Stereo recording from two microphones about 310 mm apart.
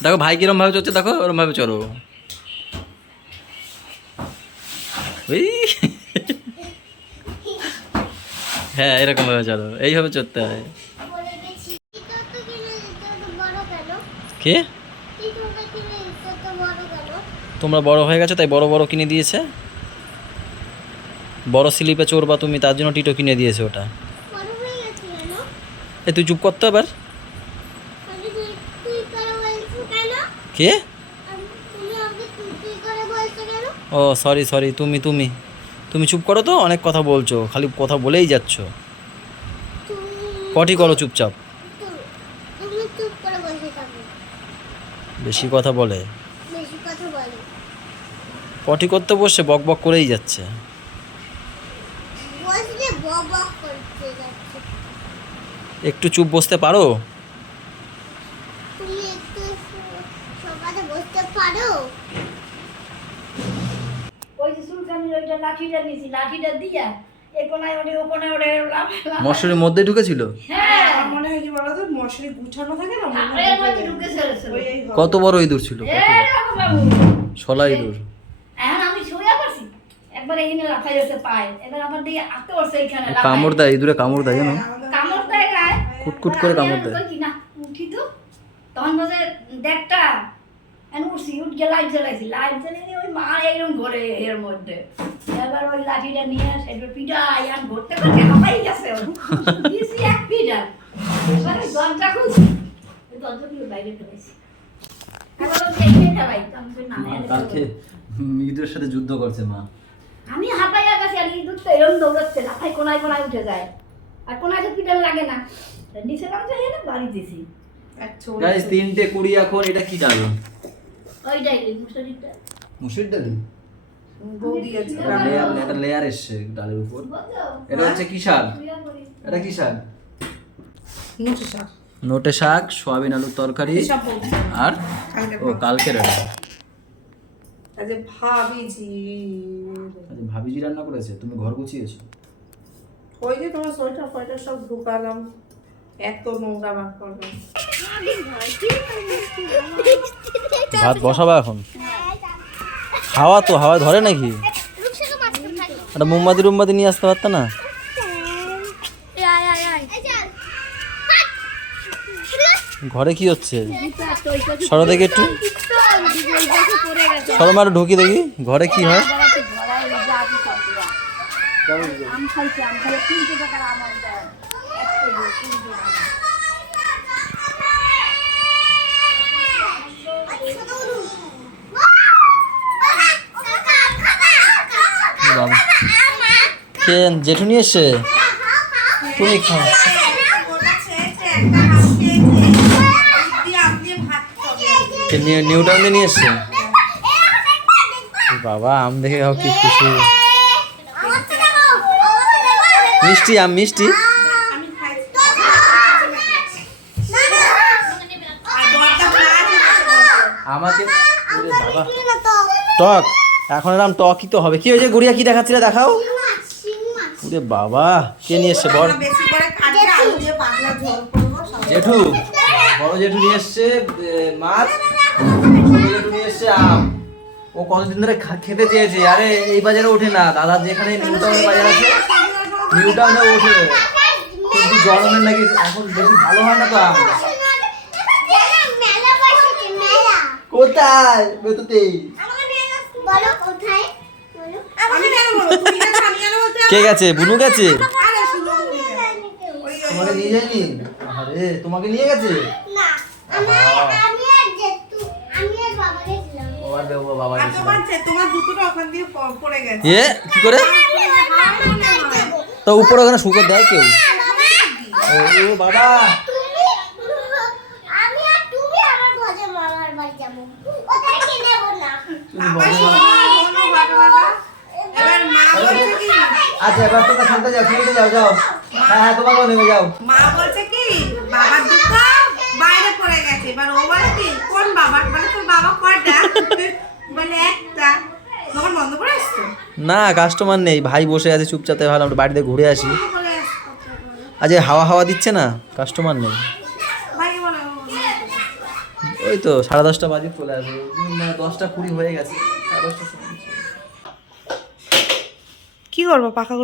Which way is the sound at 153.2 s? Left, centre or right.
Centre.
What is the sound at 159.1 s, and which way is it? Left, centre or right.
Child singing, left.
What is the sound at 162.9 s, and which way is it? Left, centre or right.
Speech, centre.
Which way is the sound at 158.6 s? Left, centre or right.
Left.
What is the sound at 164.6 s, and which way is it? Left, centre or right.
Speech, centre.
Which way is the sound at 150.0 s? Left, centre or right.
Left.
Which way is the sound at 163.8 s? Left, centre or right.
Left.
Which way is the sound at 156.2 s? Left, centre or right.
Centre.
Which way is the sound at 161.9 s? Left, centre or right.
Left.